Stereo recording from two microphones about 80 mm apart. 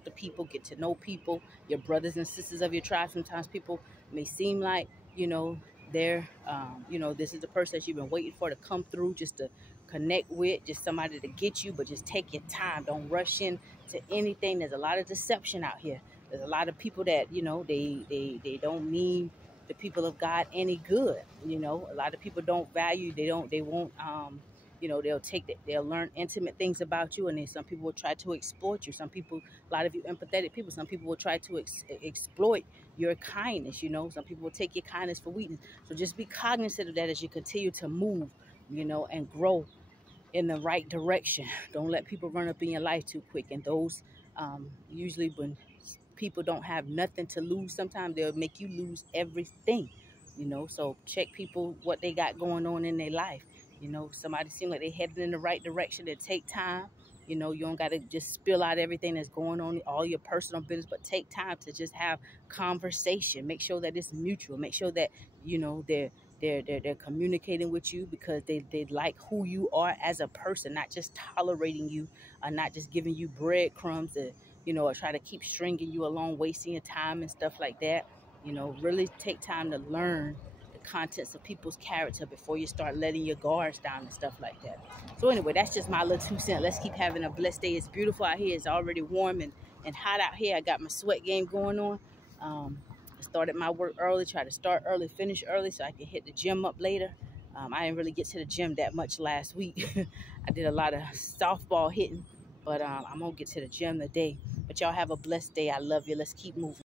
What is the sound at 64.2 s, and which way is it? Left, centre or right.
Speech, centre.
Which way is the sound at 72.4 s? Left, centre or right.
Right.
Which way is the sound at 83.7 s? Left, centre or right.
Right.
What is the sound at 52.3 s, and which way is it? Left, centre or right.
Speech, right.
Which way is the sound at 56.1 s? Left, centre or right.
Centre.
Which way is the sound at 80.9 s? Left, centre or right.
Centre.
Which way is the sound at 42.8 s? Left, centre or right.
Centre.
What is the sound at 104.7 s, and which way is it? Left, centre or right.
Speech, centre.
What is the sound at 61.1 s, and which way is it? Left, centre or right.
Speech, centre.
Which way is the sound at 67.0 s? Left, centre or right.
Right.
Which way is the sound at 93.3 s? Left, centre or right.
Centre.